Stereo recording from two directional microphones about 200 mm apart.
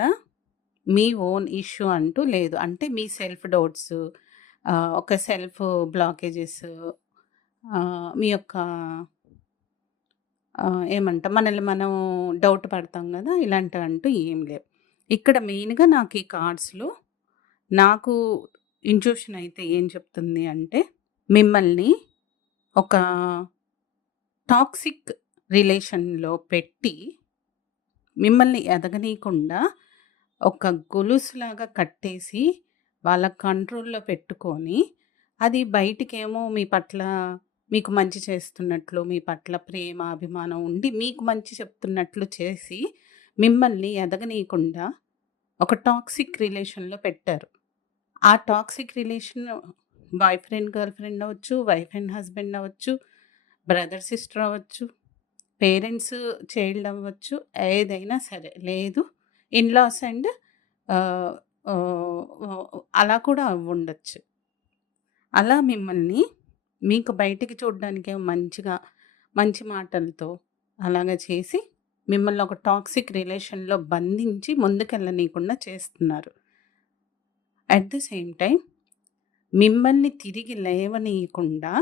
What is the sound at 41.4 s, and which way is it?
A woman's voice, 35° left (ahead or behind).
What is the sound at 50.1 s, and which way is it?
A woman's voice, 40° left (ahead or behind).